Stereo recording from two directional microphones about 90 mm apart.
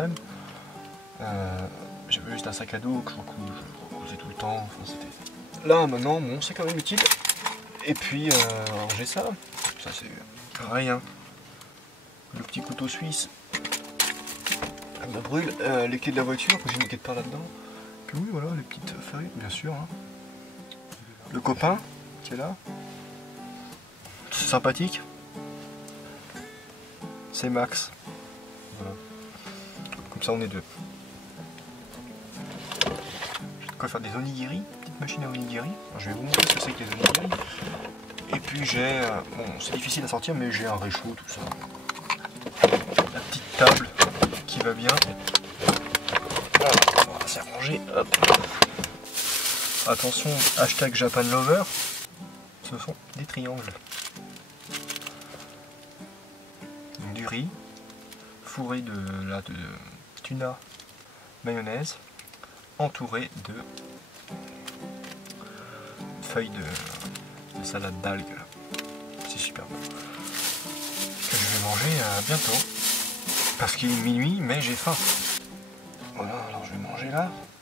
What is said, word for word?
Euh, J'avais juste un sac à dos que je recousais tout le temps. Enfin, là maintenant bon c'est quand même utile. Et puis euh, j'ai ça. Ça c'est rien. Le petit couteau suisse. Elle me brûle. Euh, les clés de la voiture que j'ai mis quelque part là-dedans. Puis oui voilà les petites feuilles bien sûr. Hein. Le copain qui est là. C'est sympathique. C'est Max. Voilà. Comme ça on est deux. Quoi faire des onigiri, petite machine à onigiri. Alors, je vais vous montrer ce que c'est que les onigiri. Et puis j'ai, euh, bon c'est difficile à sortir mais j'ai un réchaud, tout ça. La petite table qui va bien. Voilà, on va s'arranger. Attention, hashtag Japan Lover. Ce sont des triangles. Donc, du riz, fourré de, là, de tuna mayonnaise. Entouré de feuilles de, de salade d'algues. C'est super bon. Que je vais manger euh, bientôt. Parce qu'il est minuit, mais j'ai faim. Voilà, alors je vais manger là.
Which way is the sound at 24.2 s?
15° left (ahead or behind).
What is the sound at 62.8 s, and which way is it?
Speech, 5° left (ahead or behind).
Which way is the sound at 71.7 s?
10° left (ahead or behind).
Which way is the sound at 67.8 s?
15° left (ahead or behind).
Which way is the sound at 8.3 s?
15° right (ahead or behind).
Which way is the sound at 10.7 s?
15° left (ahead or behind).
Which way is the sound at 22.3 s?
20° left (ahead or behind).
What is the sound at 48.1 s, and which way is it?
Speech, 10° right (ahead or behind).